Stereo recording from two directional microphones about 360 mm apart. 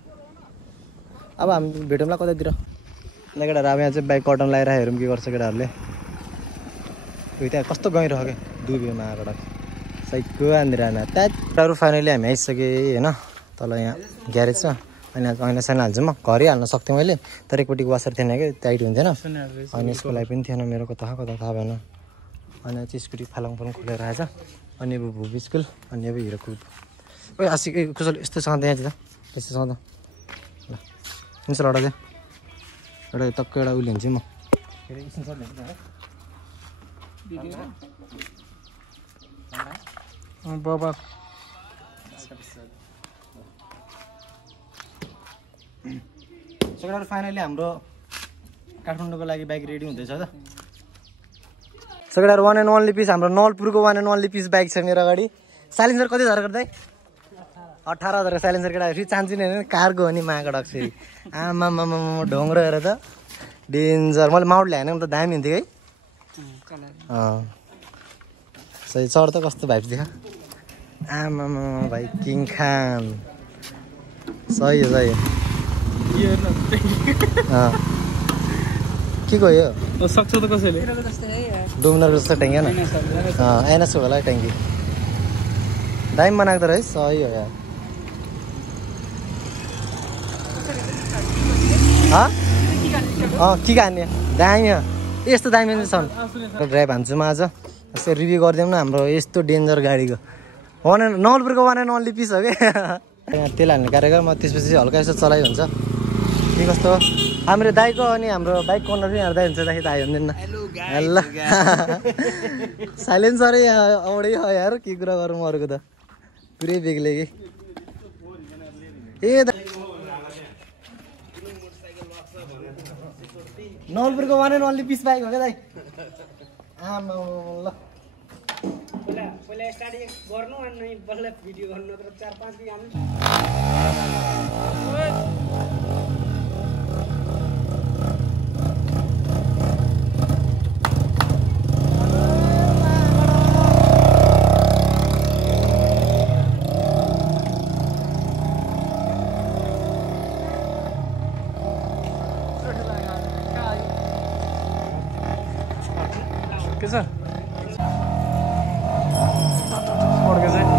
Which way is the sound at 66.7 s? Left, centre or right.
Right.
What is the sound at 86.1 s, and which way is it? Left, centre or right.
Speech, centre.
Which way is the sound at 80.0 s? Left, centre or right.
Centre.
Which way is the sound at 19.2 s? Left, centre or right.
Right.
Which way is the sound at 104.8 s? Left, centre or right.
Centre.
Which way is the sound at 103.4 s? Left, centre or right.
Centre.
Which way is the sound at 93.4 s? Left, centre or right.
Centre.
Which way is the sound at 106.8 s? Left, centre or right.
Centre.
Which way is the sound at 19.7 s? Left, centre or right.
Centre.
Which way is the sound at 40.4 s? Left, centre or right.
Centre.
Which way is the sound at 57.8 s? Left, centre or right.
Centre.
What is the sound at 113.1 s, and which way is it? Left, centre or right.
Speech, centre.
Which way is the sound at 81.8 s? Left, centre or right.
Centre.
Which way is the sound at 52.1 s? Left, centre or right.
Centre.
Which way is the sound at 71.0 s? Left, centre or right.
Centre.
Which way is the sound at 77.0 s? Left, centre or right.
Centre.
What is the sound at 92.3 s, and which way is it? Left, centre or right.
Vehicle, left.